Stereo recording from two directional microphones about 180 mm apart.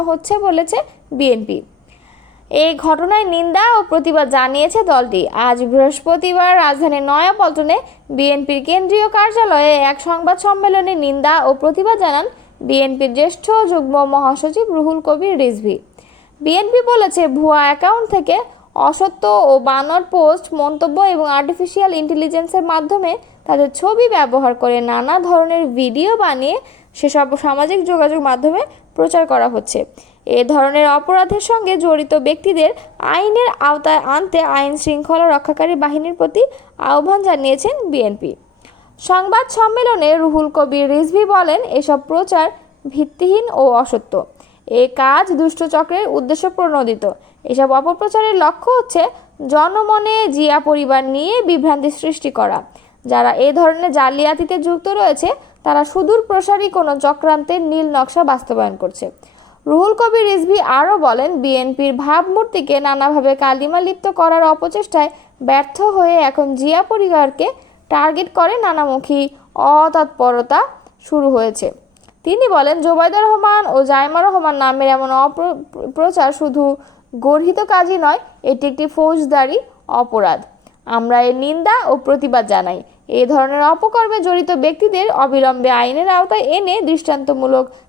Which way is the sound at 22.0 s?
25° left (ahead or behind).